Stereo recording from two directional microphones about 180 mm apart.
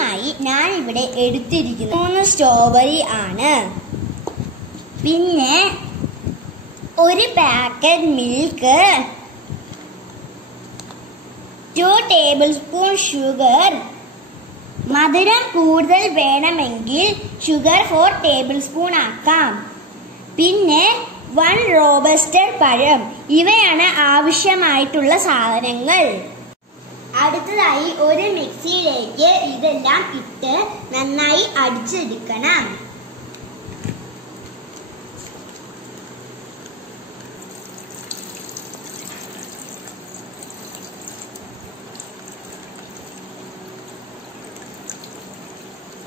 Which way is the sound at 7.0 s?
45° right (ahead or behind).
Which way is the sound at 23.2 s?
50° right (ahead or behind).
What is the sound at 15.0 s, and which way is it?
A woman's voice, 40° right (ahead or behind).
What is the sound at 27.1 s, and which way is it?
A child's voice, 65° right (ahead or behind).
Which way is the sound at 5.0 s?
50° right (ahead or behind).